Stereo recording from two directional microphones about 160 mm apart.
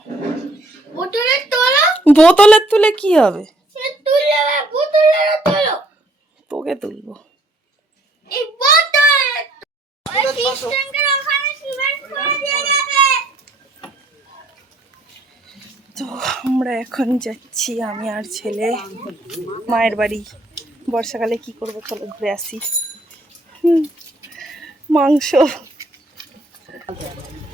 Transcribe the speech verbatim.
বোতলের তোলো বোতলের তুলে কি হবে তুললে বোতলের তোলো তোকে তুলবো এই বোতল ওই সিস্টেমটা ওখানে সিমেন্ট করে দিয়ে যাবে তো আমরা এখন যাচ্ছি আমি আর ছেলে মায়ের বাড়ি বর্ষাকালে কি করব চলো ঘুরে আসি মাংস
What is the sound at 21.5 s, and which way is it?
Speech, 15° right (ahead or behind).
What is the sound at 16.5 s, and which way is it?
Speech, 5° right (ahead or behind).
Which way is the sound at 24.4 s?
Centre (ahead or behind).